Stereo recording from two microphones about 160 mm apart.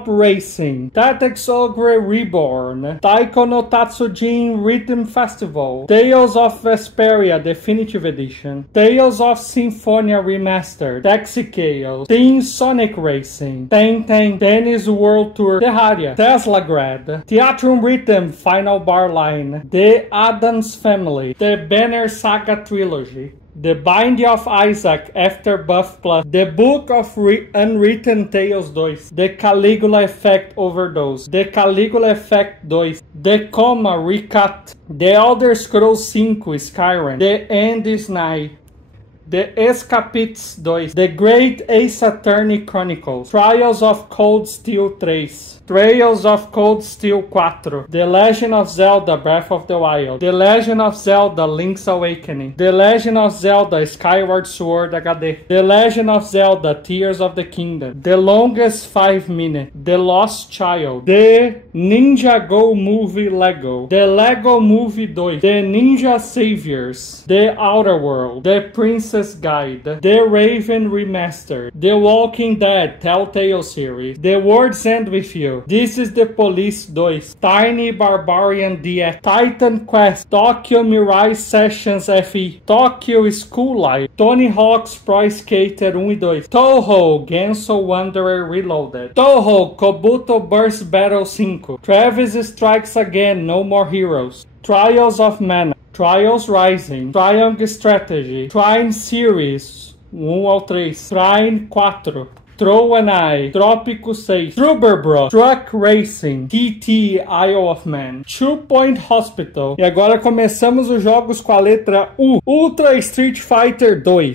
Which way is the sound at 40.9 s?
35° left (ahead or behind).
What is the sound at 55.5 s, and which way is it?
Speech, 45° left (ahead or behind).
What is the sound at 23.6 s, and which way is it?
Speech, 45° left (ahead or behind).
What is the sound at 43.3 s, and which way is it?
Speech, 40° left (ahead or behind).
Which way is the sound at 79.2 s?
30° left (ahead or behind).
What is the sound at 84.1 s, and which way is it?
Speech, 45° left (ahead or behind).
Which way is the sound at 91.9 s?
45° left (ahead or behind).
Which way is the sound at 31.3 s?
50° left (ahead or behind).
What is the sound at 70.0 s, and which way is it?
Speech, 45° left (ahead or behind).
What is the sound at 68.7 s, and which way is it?
Speech, 25° left (ahead or behind).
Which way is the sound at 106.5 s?
45° left (ahead or behind).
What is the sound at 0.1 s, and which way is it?
Speech, 45° left (ahead or behind).